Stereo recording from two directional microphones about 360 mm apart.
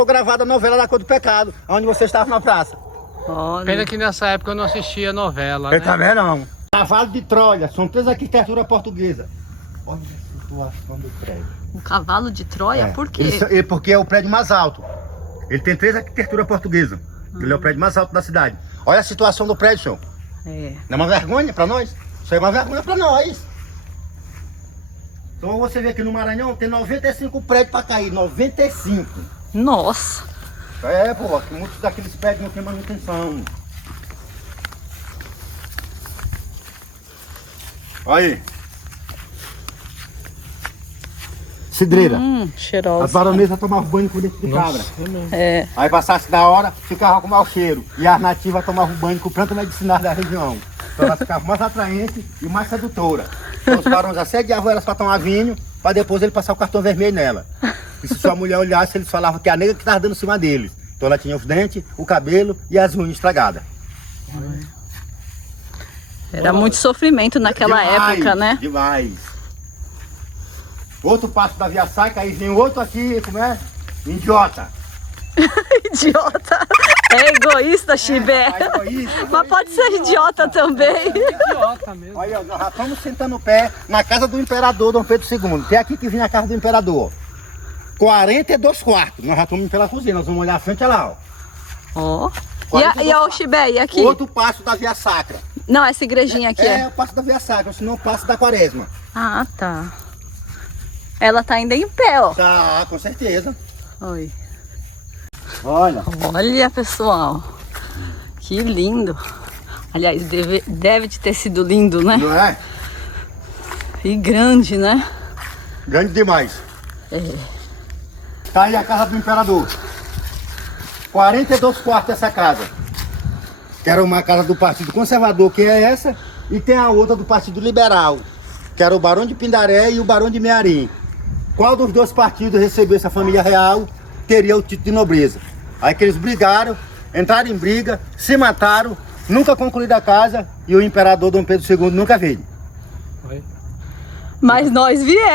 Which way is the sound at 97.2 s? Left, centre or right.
Right.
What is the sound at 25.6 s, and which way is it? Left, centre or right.
Speech, centre.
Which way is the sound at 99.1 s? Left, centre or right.
Centre.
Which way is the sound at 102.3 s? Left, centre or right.
Right.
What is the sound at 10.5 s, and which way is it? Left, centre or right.
Speech, right.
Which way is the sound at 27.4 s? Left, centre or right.
Centre.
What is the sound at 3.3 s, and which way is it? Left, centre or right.
Speech, centre.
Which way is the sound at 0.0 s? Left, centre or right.
Left.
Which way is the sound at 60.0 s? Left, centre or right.
Centre.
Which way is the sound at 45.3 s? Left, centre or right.
Centre.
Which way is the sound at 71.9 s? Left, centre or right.
Centre.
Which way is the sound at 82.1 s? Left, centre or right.
Centre.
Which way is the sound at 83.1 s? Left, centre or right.
Centre.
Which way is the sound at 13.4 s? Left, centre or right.
Centre.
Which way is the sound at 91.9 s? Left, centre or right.
Centre.